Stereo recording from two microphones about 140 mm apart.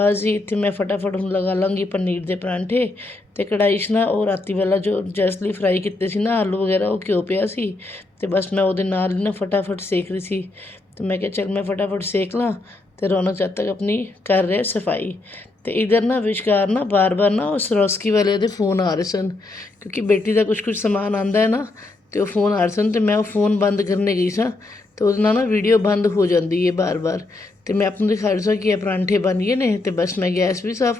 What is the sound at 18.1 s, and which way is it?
Speech, 25° left (ahead or behind).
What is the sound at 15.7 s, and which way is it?
Speech, 15° left (ahead or behind).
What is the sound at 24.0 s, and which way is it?
Speech, 20° left (ahead or behind).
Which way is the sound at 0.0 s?
15° left (ahead or behind).